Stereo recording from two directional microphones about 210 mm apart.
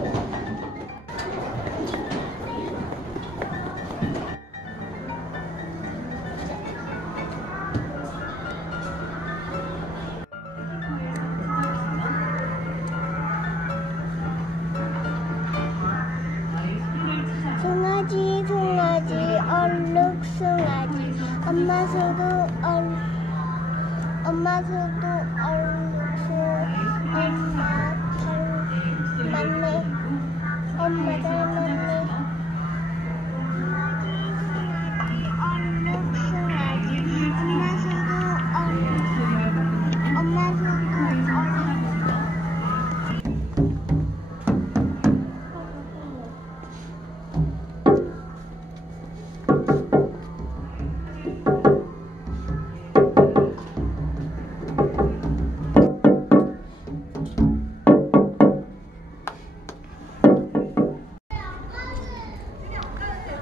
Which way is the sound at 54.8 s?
15° right (ahead or behind).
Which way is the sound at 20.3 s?
25° left (ahead or behind).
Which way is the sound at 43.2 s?
20° right (ahead or behind).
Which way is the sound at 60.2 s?
10° left (ahead or behind).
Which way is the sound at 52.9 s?
20° right (ahead or behind).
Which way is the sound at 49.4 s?
15° right (ahead or behind).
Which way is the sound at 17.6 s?
25° left (ahead or behind).